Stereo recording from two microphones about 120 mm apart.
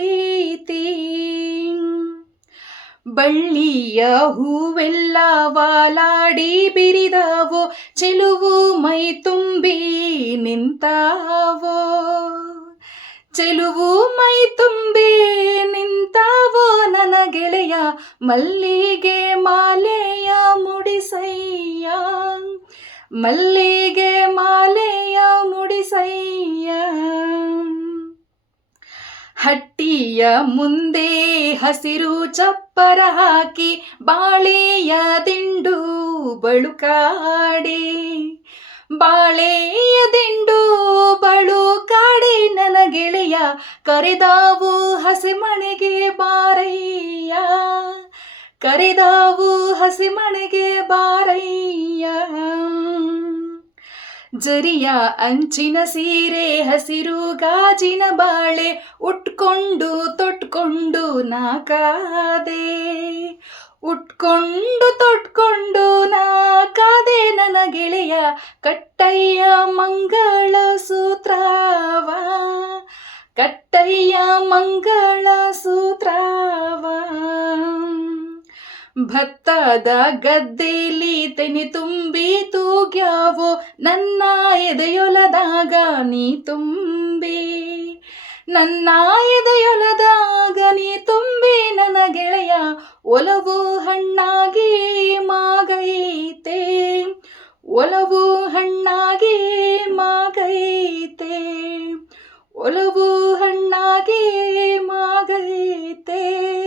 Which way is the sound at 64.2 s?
25° right (ahead or behind).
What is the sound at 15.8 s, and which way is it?
Music, 20° right (ahead or behind).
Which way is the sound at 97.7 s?
15° right (ahead or behind).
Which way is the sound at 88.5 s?
25° right (ahead or behind).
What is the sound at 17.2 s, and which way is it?
Female singing, 25° right (ahead or behind).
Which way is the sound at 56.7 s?
20° right (ahead or behind).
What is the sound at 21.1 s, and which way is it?
Child singing, 35° right (ahead or behind).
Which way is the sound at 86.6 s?
30° right (ahead or behind).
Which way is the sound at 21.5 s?
20° right (ahead or behind).